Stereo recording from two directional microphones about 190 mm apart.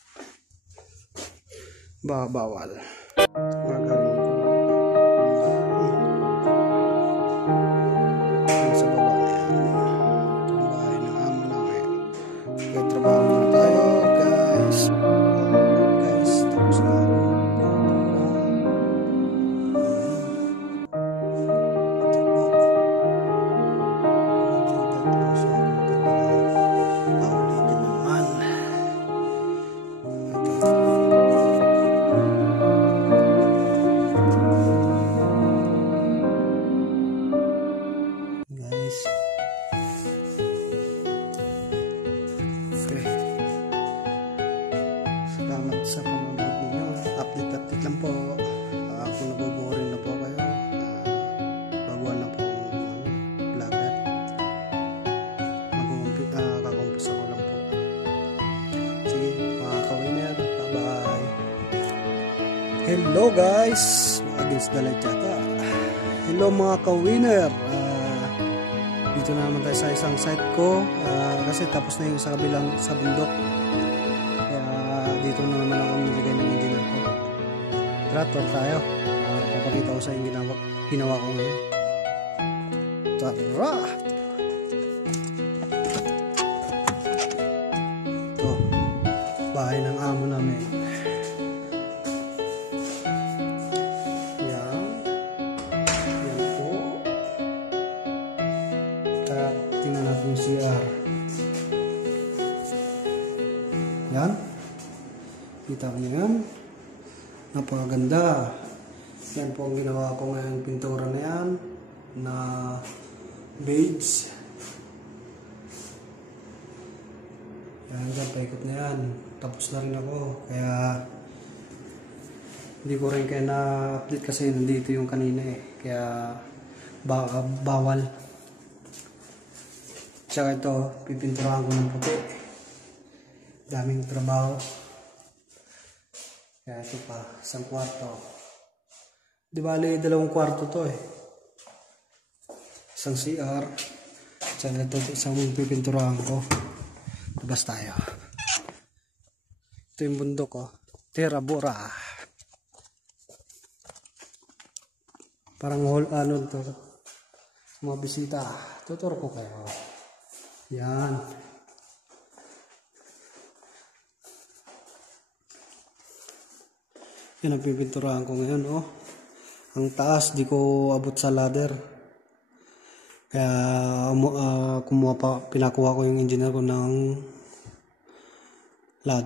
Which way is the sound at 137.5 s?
15° right (ahead or behind).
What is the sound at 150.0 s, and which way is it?
Speech, centre (ahead or behind).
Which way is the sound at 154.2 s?
Centre (ahead or behind).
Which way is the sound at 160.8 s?
70° left (ahead or behind).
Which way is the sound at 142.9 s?
Centre (ahead or behind).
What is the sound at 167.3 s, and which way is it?
Mantra, 35° left (ahead or behind).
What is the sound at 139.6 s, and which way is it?
A man's voice, 10° right (ahead or behind).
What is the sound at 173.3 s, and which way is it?
Mantra, 35° left (ahead or behind).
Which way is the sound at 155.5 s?
5° left (ahead or behind).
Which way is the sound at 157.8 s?
25° left (ahead or behind).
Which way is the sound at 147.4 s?
5° right (ahead or behind).